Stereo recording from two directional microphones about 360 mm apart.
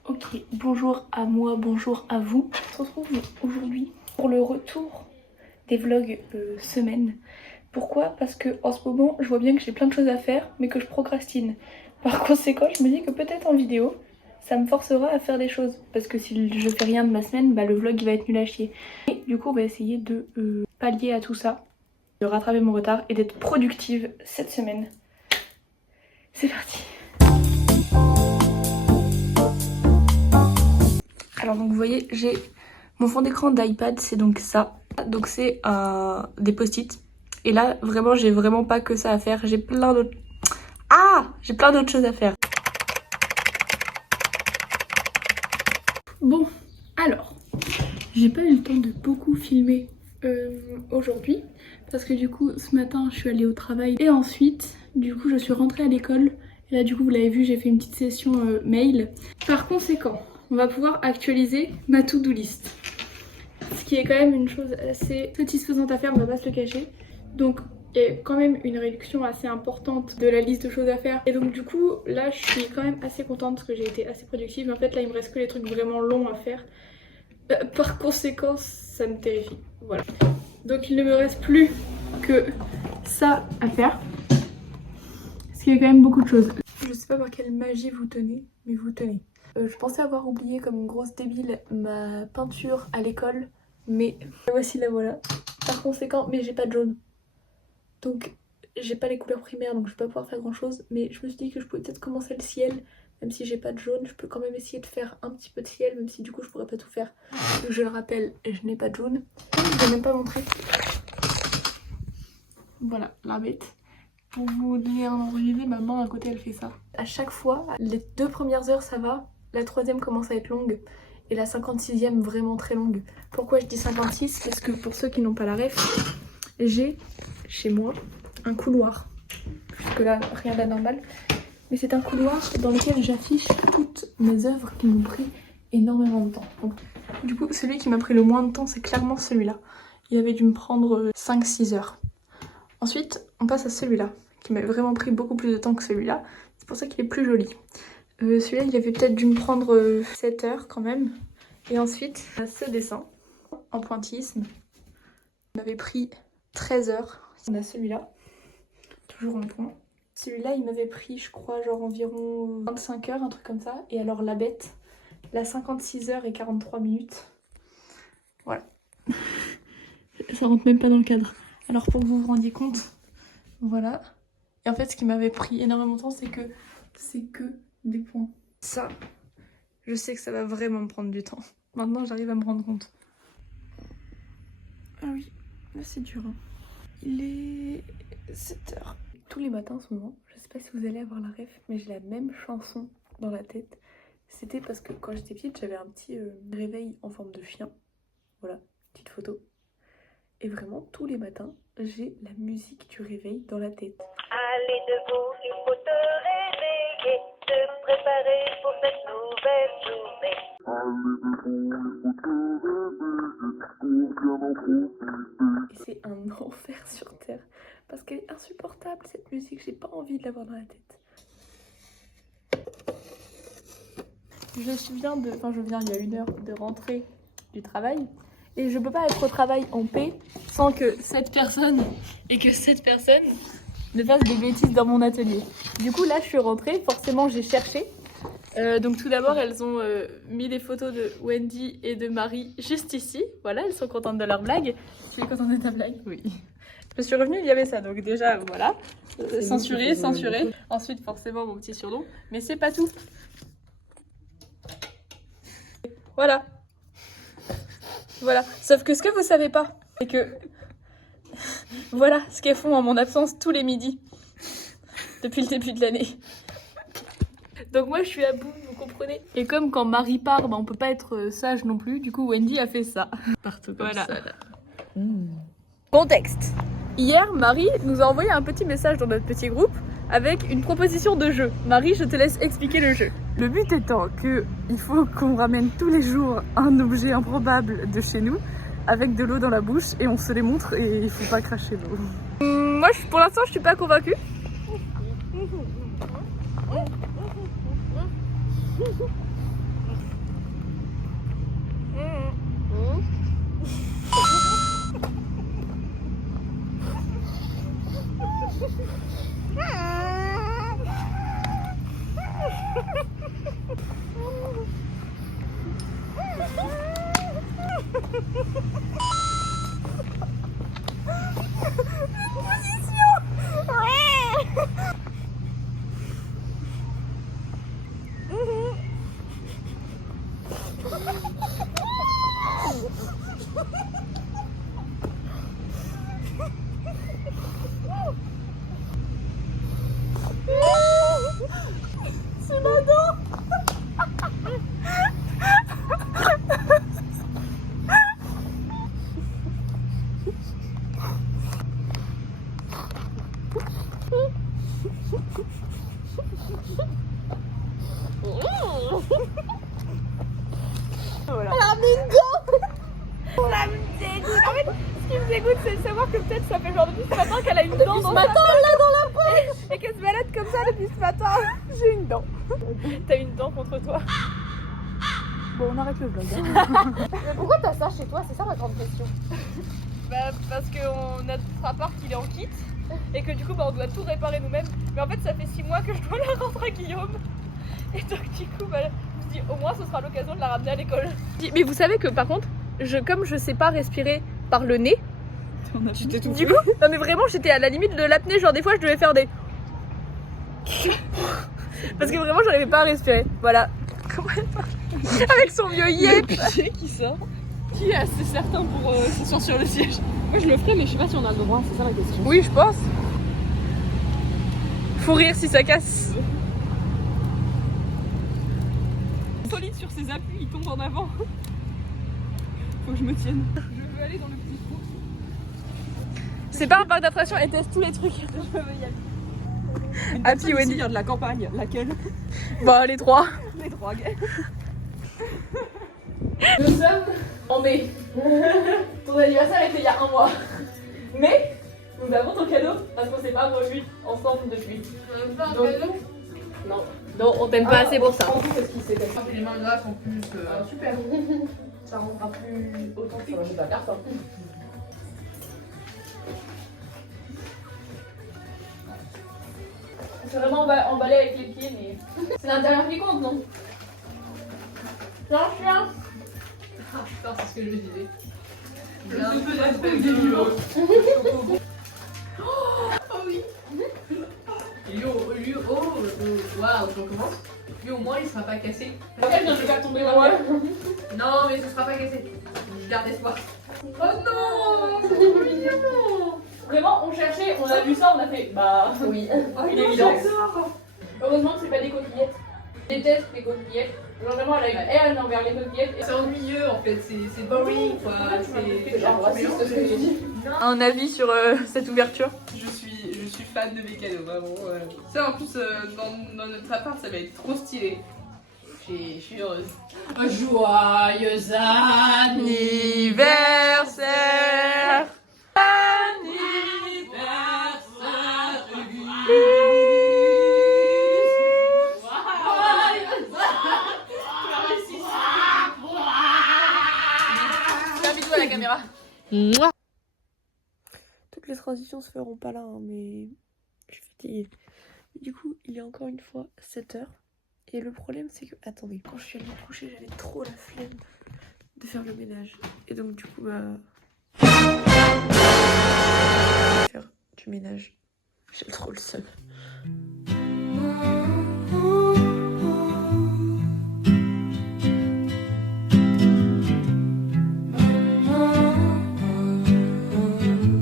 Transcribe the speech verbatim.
Ok, bonjour à moi, bonjour à vous. On se retrouve aujourd'hui pour le retour des vlogs euh, semaine. Pourquoi? Parce que en ce moment je vois bien que j'ai plein de choses à faire mais que je procrastine. Par conséquent je me dis que peut-être en vidéo ça me forcera à faire des choses. Parce que si je fais rien de ma semaine, bah le vlog il va être nul à chier. Et du coup on va essayer de euh, pallier à tout ça, de rattraper mon retard et d'être productive cette semaine. C'est parti. Alors donc vous voyez, j'ai mon fond d'écran d'iPad, c'est donc ça. Donc c'est euh, des post-it. Et là vraiment j'ai vraiment pas que ça à faire. J'ai plein d'autres... Ah J'ai plein d'autres choses à faire. Bon, alors, j'ai pas eu le temps de beaucoup filmer euh, aujourd'hui. Parce que du coup ce matin je suis allée au travail. Et ensuite du coup je suis rentrée à l'école. Et là du coup vous l'avez vu, j'ai fait une petite session euh, mail. Par conséquent, on va pouvoir actualiser ma to-do list. Ce qui est quand même une chose assez satisfaisante à faire, on va pas se le cacher. Donc il y a quand même une réduction assez importante de la liste de choses à faire. Et donc du coup là je suis quand même assez contente parce que j'ai été assez productive. En fait là il me reste que les trucs vraiment longs à faire. Euh, par conséquent ça me terrifie. Voilà. Donc il ne me reste plus que ça à faire. Parce qu'il y a quand même beaucoup de choses. Je sais pas par quelle magie vous tenez, mais vous tenez. Euh, je pensais avoir oublié comme une grosse débile ma peinture à l'école, mais voici la voilà. Par conséquent, mais j'ai pas de jaune. Donc j'ai pas les couleurs primaires, donc je vais pas pouvoir faire grand chose. Mais je me suis dit que je pouvais peut-être commencer le ciel. Même si j'ai pas de jaune, je peux quand même essayer de faire un petit peu de ciel, même si du coup je pourrais pas tout faire. Je le rappelle, je n'ai pas de jaune. Je vais même pas montrer. Voilà, la bête. Pour vous donner un ordre d'idée, ma main à côté elle fait ça. À chaque fois, les deux premières heures ça va. La troisième commence à être longue et la cinquante-sixième vraiment très longue. Pourquoi je dis cinquante-six? Parce que pour ceux qui n'ont pas la ref, j'ai chez moi un couloir. Jusque là rien d'anormal. Mais c'est un couloir dans lequel j'affiche toutes mes œuvres qui m'ont pris énormément de temps. Donc, du coup celui qui m'a pris le moins de temps c'est clairement celui-là. Il avait dû me prendre cinq six heures. Ensuite on passe à celui-là qui m'a vraiment pris beaucoup plus de temps que celui-là. C'est pour ça qu'il est plus joli. Euh, celui-là il avait peut-être dû me prendre euh, sept heures quand même. Et ensuite ce dessin en pointillisme m'avait pris treize heures. On a celui-là, toujours en point. Celui-là il m'avait pris je crois genre environ vingt-cinq heures, un truc comme ça. Et alors la bête, la cinquante-six heures et quarante-trois minutes. Voilà. Ça rentre même pas dans le cadre. Alors pour que vous vous rendiez compte, voilà. Et en fait ce qui m'avait pris énormément de temps c'est que c'est que des points. Ça, je sais que ça va vraiment me prendre du temps. Maintenant j'arrive à me rendre compte. Ah oui, là c'est dur. Hein. Il est sept heures. Tous les matins en ce moment, je sais pas si vous allez avoir la ref, mais j'ai la même chanson dans la tête. C'était parce que quand j'étais petite, j'avais un petit euh, réveil en forme de chien. Voilà, petite photo. Et vraiment, tous les matins, j'ai la musique du réveil dans la tête. Allez debout, il faut te réveiller, te préparer pour cette nouvelle journée. Et c'est un enfer sur terre, parce qu'elle est insupportable cette musique, j'ai pas envie de l'avoir dans la tête. Je viens de, enfin je viens il y a une heure de rentrer du travail. Et je peux pas être au travail en paix sans que cette personne et que cette personne ne fasse des bêtises dans mon atelier. Du coup là je suis rentrée, forcément j'ai cherché. Euh, donc tout d'abord elles ont euh, mis des photos de Wendy et de Marie juste ici. Voilà, elles sont contentes de leur blague. Tu es contente de ta blague? Oui. Je suis revenue, il y avait ça, donc déjà voilà. Euh, censuré, censuré. Ensuite forcément mon petit surnom. Mais c'est pas tout. Voilà. Voilà, sauf que ce que vous savez pas, c'est que voilà ce qu'elles font en mon absence tous les midis depuis le début de l'année. Donc moi je suis à bout, vous comprenez. Et comme quand Marie part, bah, on peut pas être sage non plus, du coup Wendy a fait ça. Partout comme voilà. Ça là. Mmh. Contexte. Hier, Marie nous a envoyé un petit message dans notre petit groupe avec une proposition de jeu. Marie, je te laisse expliquer le jeu. Le but étant qu'il faut qu'on ramène tous les jours un objet improbable de chez nous avec de l'eau dans la bouche et on se les montre et il faut pas cracher l'eau. Moi, pour l'instant, je suis pas convaincue. Voilà. Alors bingo. La Ce qui me dégoûte, c'est de savoir que peut-être ça fait genre depuis ce matin qu'elle a une dent dans matin, là dans la poche et qu'elle se balade comme ça depuis ce matin. J'ai une dent. T'as une dent contre toi. Bon, on arrête le vlog. Hein. Mais pourquoi t'as ça chez toi? C'est ça ma grande question. Bah parce qu'on a notre appart qu'il est en kit et que du coup bah, on doit tout réparer nous-mêmes. Mais en fait ça fait six mois que je dois la rendre à Guillaume. Et donc du coup bah, je me dis au moins ce sera l'occasion de la ramener à l'école. Mais vous savez que par contre, je, comme je sais pas respirer par le nez, j'étais tout du coup, non mais vraiment j'étais à la limite de l'apnée, genre des fois je devais faire des... Parce que vraiment j'arrivais pas à respirer, voilà. Avec son vieux yep. Le pied qui sort, qui est assez certain pour euh, s'asseoir sur le siège. Moi je le ferais mais je sais pas si on a le droit, c'est ça la question. Oui je pense. Faut rire si ça casse. Solide sur ses appuis, il tombe en avant. Faut que je me tienne. Je veux aller dans le petit trou. C'est pas un parc d'attractions, elle teste tous les trucs. Je veux y aller. Une Happy Wendy vient de la campagne, laquelle? Bah les trois. Les trois gars. Nous sommes en mai. Ton anniversaire était il y a un mois. Mais nous avons ton cadeau parce qu'on s'est pas revus ensemble depuis. On pas un Donc, cadeau Non. Non, on t'aime pas ah, assez pour ça. On parce qu'il s'est passé. Les mains grasses en plus. Euh... Ah, super. Ça rendra plus authentique. Ça va juste la carte. Hein. C'est vraiment emballé avec les pieds, mais c'est l'intérieur qui compte, non? Tiens, chien. Ah putain, c'est ce que je me disais. Je un peu la tête des numéros. Oh oui. Yo, lui, oh, waouh, on commence. Lui au moins il sera pas cassé. Regarde, je vais faire tomber dans moi. Non, mais ce sera pas cassé. Je garde espoir. Oh non, c'est trop mignon. Vraiment, on cherchait, on a vu ça, on a fait bah oui, oh, une évidence. Heureusement que c'est pas des coquillettes. Je déteste les coquillettes. Genre vraiment, elle a une haine envers les coquillettes. C'est ennuyeux en fait, c'est boring quoi. C'est genre raciste ce que tu dis. Un avis sur euh, cette ouverture? Je suis, je suis fan de mes cadeaux, vraiment. Euh. Ça en plus, euh, dans, dans notre appart, ça va être trop stylé. Je suis heureuse. Joyeux anniversaire! Mouah. Toutes les transitions se feront pas là, hein, mais je suis fatiguée. Du coup, il est encore une fois sept heures. Et le problème, c'est que, attendez, quand je suis allée me coucher, j'avais trop la flemme de faire le ménage. Et donc, du coup, bah. faire du ménage. J'ai trop le seum.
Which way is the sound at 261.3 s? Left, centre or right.
Centre.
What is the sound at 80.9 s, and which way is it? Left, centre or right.
Speech, centre.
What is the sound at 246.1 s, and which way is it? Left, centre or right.
Speech, centre.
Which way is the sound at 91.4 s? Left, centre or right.
Right.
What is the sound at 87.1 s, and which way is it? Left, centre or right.
Speech, left.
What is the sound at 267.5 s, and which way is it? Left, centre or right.
Speech, centre.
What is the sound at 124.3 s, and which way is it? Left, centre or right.
Speech, right.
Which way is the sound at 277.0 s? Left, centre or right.
Centre.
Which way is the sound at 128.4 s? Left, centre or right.
Centre.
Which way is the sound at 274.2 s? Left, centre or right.
Centre.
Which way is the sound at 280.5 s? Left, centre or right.
Centre.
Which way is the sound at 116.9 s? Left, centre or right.
Right.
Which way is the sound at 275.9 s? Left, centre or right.
Centre.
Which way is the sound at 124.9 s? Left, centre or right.
Centre.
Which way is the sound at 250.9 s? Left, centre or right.
Centre.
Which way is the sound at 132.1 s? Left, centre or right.
Right.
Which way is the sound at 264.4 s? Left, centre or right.
Left.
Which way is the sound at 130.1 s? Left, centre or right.
Centre.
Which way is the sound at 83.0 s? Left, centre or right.
Centre.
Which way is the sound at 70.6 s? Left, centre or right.
Centre.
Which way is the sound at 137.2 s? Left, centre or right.
Centre.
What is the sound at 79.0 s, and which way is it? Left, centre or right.
Speech, centre.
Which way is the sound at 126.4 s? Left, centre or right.
Centre.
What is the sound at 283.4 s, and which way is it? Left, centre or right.
Speech, centre.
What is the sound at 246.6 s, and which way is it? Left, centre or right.
A woman's voice, centre.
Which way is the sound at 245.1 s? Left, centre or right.
Centre.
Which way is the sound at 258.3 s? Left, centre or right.
Centre.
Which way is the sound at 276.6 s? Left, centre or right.
Centre.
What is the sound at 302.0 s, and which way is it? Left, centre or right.
Vehicle, centre.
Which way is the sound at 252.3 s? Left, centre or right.
Centre.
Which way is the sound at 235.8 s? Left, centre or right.
Centre.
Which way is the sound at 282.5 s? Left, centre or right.
Right.